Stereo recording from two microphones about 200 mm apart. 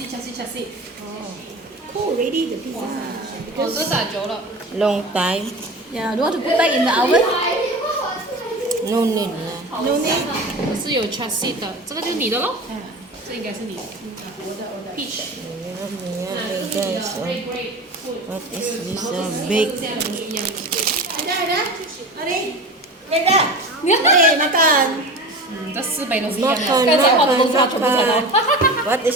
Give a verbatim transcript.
Chassis, chassis. Oh. Cool, ready the pizza. Because oh, so long time. Yeah, do you want to put back in the oven? No need. No need. 这是有 chassis 的，这个就是你的咯。这应该是你的。Peach. What is this? A bake. Ada, ada. Ari, ada. Ari, makan. 这四杯都是一样的。刚才话都差不多了。What is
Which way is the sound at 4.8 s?
5° right (ahead or behind).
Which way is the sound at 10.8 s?
20° right (ahead or behind).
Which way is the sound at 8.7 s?
15° right (ahead or behind).